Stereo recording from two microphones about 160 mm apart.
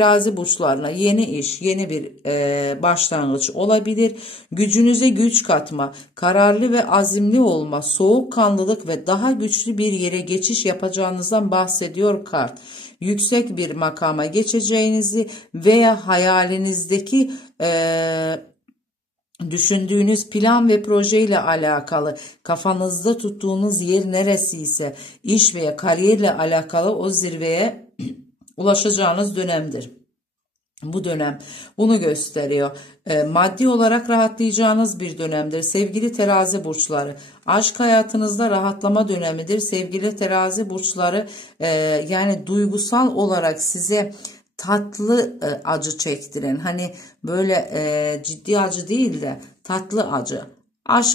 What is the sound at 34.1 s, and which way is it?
Speech, 30° left (ahead or behind).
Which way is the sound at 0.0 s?
30° left (ahead or behind).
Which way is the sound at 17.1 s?
30° left (ahead or behind).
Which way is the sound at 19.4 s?
35° left (ahead or behind).